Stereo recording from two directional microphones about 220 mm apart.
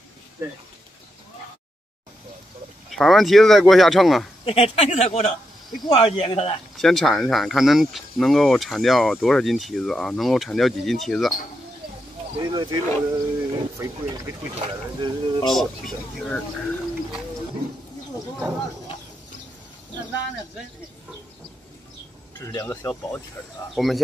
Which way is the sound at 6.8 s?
Centre (ahead or behind).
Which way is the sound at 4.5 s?
25° left (ahead or behind).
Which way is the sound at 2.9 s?
Centre (ahead or behind).